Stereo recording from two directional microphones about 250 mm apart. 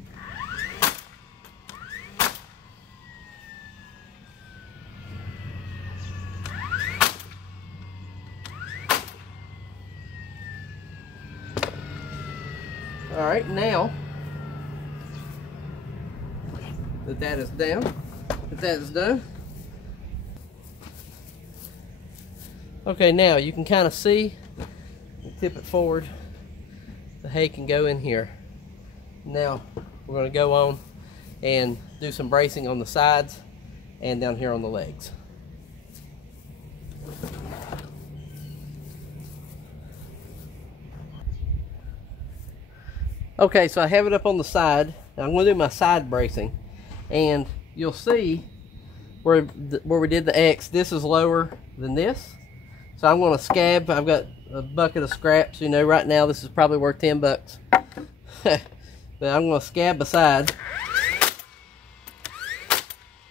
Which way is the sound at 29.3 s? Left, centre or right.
Left.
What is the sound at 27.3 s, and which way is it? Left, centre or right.
Speech, left.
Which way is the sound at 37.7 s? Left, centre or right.
Centre.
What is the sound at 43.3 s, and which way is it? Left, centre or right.
Speech, centre.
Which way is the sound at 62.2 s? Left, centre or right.
Centre.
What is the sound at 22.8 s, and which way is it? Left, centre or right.
Speech, centre.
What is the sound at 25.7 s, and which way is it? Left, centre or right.
Speech, left.